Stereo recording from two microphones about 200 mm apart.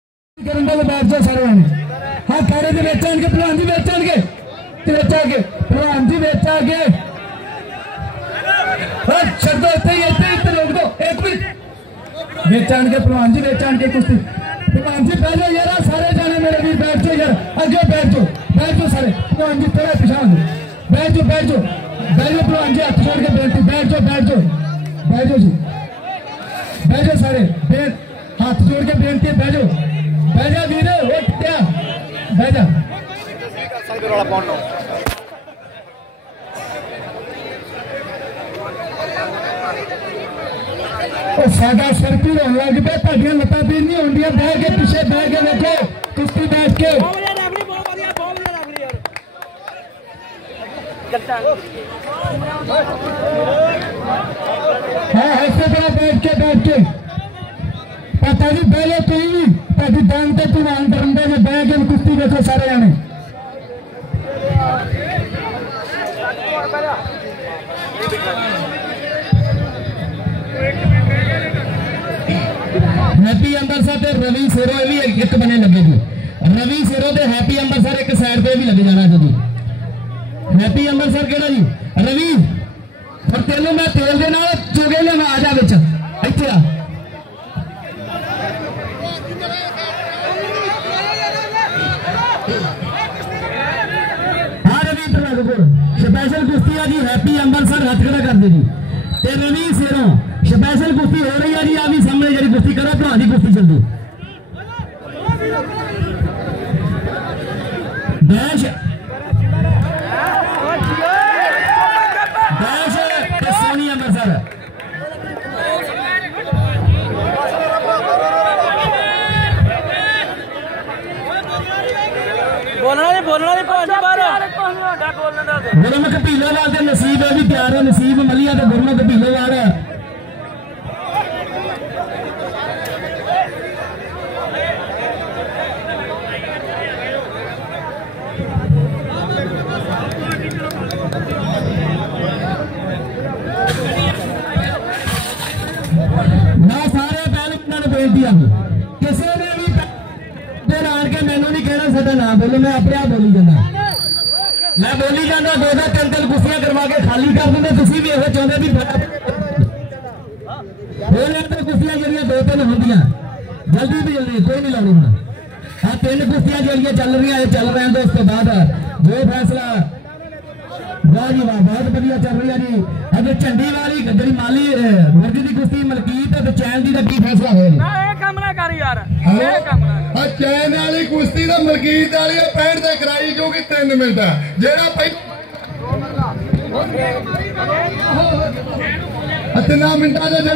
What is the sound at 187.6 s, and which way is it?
Speech, 35° right (ahead or behind).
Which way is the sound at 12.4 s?
55° right (ahead or behind).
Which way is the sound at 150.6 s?
60° right (ahead or behind).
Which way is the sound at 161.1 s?
65° right (ahead or behind).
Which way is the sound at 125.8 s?
65° right (ahead or behind).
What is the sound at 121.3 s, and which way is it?
Run, 65° right (ahead or behind).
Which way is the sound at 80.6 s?
65° right (ahead or behind).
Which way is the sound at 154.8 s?
60° right (ahead or behind).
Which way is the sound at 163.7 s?
65° right (ahead or behind).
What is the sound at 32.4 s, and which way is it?
A man's voice, 60° right (ahead or behind).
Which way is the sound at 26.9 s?
60° right (ahead or behind).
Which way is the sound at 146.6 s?
60° right (ahead or behind).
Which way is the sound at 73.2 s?
65° right (ahead or behind).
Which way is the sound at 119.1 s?
70° right (ahead or behind).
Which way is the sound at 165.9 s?
60° right (ahead or behind).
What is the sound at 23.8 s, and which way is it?
Speech, 60° right (ahead or behind).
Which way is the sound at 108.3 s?
65° right (ahead or behind).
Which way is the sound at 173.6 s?
65° right (ahead or behind).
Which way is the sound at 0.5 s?
50° right (ahead or behind).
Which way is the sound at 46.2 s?
60° right (ahead or behind).